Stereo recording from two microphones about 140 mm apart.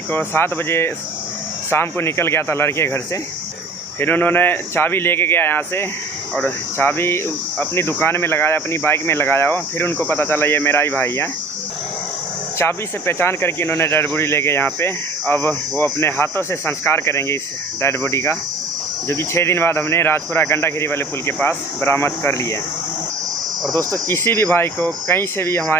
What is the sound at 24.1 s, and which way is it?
Speech, 15° left (ahead or behind).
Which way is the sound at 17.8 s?
20° left (ahead or behind).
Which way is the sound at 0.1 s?
15° left (ahead or behind).